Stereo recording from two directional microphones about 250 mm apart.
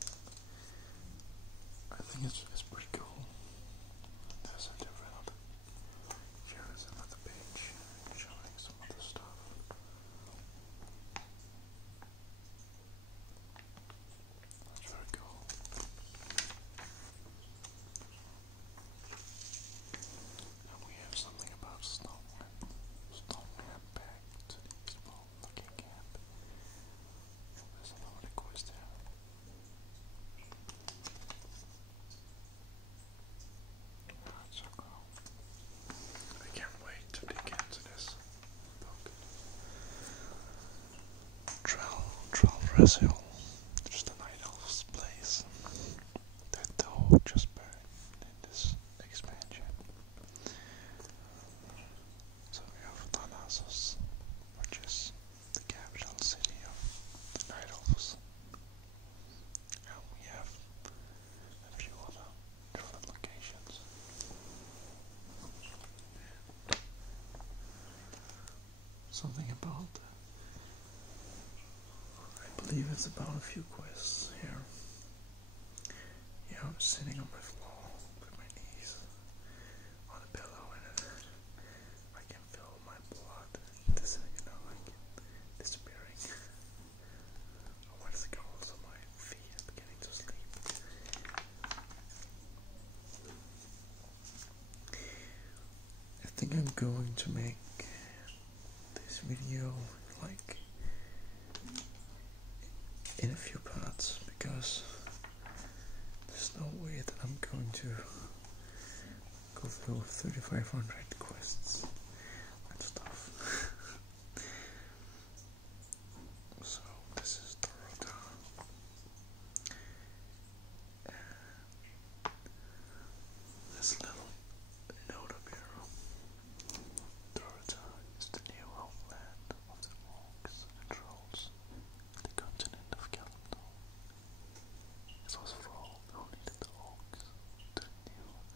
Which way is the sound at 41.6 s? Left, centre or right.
Right.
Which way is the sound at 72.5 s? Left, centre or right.
Centre.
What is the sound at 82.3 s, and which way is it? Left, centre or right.
Whispering, centre.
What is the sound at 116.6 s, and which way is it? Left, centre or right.
Whispering, centre.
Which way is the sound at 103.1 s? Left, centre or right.
Centre.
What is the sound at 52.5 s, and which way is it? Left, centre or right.
Whispering, right.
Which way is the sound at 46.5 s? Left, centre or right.
Right.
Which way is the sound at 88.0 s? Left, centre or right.
Centre.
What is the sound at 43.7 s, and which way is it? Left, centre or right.
Whispering, right.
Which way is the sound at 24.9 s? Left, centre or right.
Centre.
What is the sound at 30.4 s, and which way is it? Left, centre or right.
Typing, centre.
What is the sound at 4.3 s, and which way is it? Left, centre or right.
Whispering, left.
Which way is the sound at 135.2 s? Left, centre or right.
Left.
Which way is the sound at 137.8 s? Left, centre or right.
Centre.